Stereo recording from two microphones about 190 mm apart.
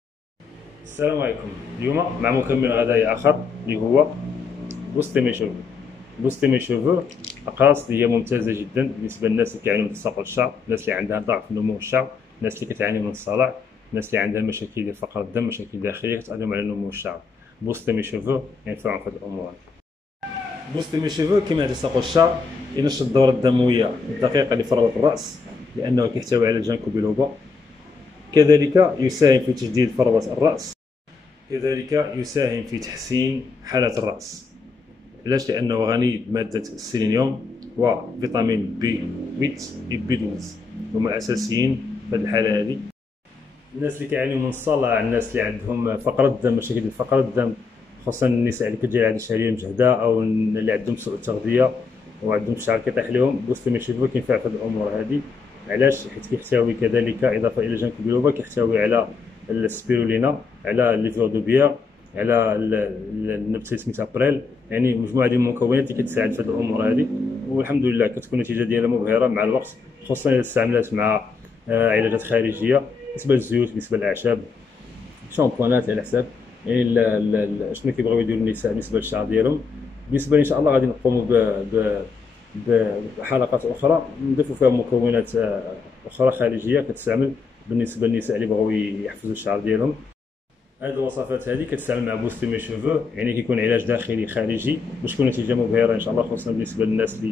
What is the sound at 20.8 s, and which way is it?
A man's voice, 20° right (ahead or behind).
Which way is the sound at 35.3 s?
20° right (ahead or behind).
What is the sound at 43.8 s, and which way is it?
Speech, 10° right (ahead or behind).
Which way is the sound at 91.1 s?
10° right (ahead or behind).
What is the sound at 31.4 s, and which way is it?
Speech, 15° right (ahead or behind).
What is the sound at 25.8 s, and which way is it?
A man's voice, 20° right (ahead or behind).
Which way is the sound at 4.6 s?
10° right (ahead or behind).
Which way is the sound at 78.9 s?
10° right (ahead or behind).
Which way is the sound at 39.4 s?
20° right (ahead or behind).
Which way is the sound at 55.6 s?
10° right (ahead or behind).